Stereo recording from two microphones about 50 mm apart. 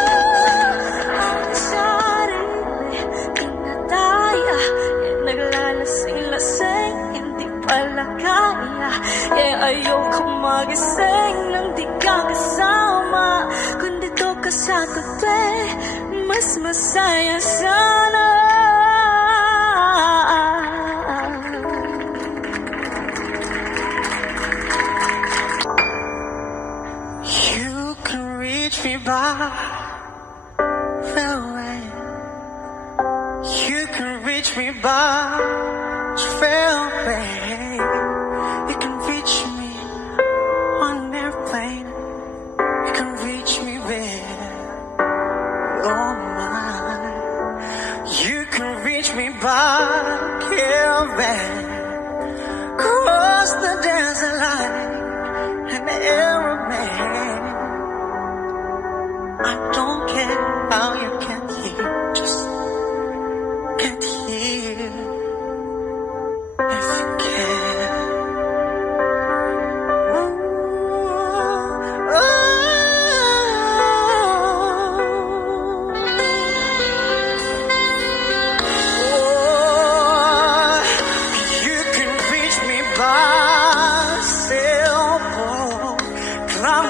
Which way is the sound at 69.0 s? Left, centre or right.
Left.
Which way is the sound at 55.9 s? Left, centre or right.
Left.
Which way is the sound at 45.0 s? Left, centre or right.
Centre.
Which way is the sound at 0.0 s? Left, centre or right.
Left.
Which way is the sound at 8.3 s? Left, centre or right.
Left.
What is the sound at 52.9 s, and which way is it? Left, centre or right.
Music, left.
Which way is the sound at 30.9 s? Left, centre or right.
Left.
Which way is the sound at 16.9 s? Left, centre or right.
Left.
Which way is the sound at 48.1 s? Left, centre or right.
Left.